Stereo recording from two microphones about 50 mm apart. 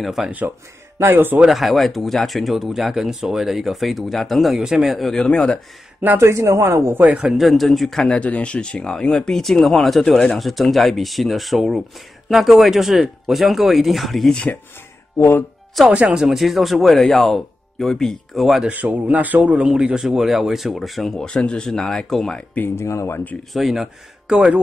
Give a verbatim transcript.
的贩售。那有所谓的海外独家、全球独家跟所谓的一个非独家等等，有些没有有有的没有的。那最近的话呢，我会很认真去看待这件事情啊，因为毕竟的话呢，这对我来讲是增加一笔新的收入。那各位就是我希望各位一定要理解，我照相什么其实都是为了要有一笔额外的收入，那收入的目的就是为了要维持我的生活，甚至是拿来购买变形金刚的玩具。所以呢，各位如果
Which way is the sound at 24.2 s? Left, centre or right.
Centre.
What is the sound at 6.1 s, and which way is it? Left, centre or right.
Speech, right.